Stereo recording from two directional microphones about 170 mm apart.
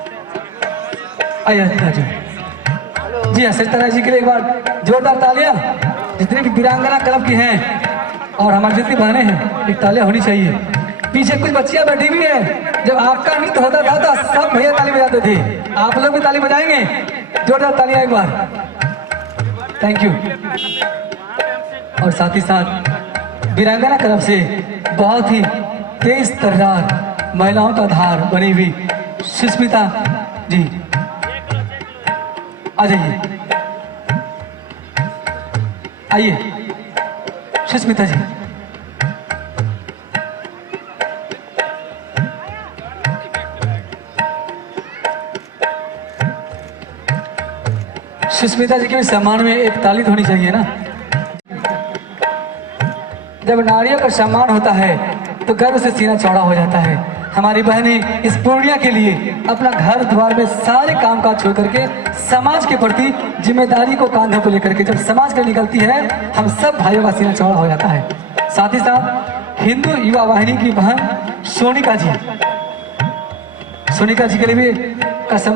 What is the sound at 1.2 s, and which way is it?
Music, 10° right (ahead or behind).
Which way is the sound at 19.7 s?
10° right (ahead or behind).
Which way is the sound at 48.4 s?
10° right (ahead or behind).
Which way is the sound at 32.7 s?
10° right (ahead or behind).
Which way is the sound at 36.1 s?
10° right (ahead or behind).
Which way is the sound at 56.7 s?
15° right (ahead or behind).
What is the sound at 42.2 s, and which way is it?
Music, 15° right (ahead or behind).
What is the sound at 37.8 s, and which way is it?
A man's voice, 10° right (ahead or behind).